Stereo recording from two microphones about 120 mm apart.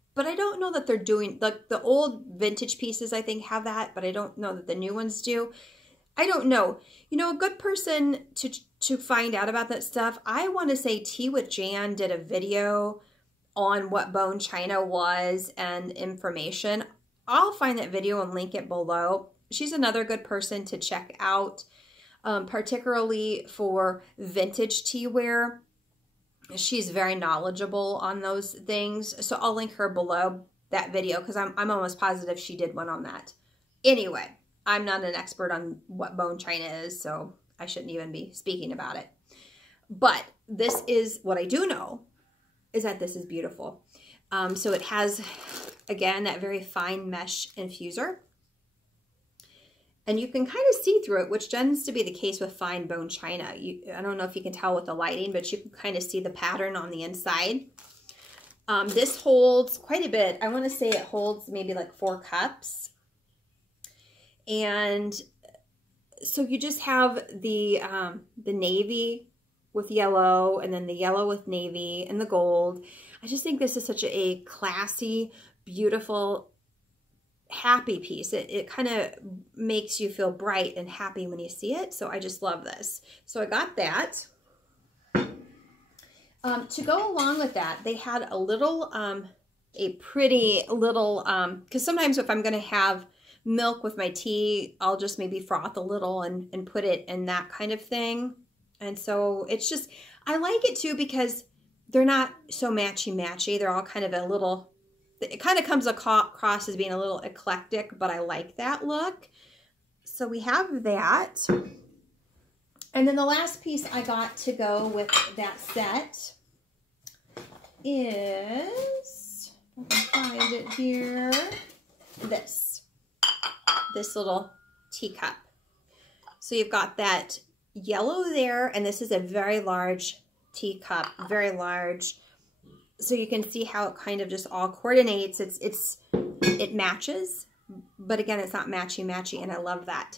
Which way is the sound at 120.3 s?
55° left (ahead or behind).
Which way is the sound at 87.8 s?
10° left (ahead or behind).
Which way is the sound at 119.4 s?
55° left (ahead or behind).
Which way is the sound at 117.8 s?
60° left (ahead or behind).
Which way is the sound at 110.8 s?
20° right (ahead or behind).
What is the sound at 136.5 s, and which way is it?
A woman's voice, 10° right (ahead or behind).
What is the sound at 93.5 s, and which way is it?
A woman's voice, centre (ahead or behind).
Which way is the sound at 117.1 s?
30° left (ahead or behind).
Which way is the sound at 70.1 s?
15° right (ahead or behind).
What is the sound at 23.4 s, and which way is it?
A woman's voice, centre (ahead or behind).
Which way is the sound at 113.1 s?
40° left (ahead or behind).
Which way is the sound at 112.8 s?
20° left (ahead or behind).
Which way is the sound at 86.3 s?
50° left (ahead or behind).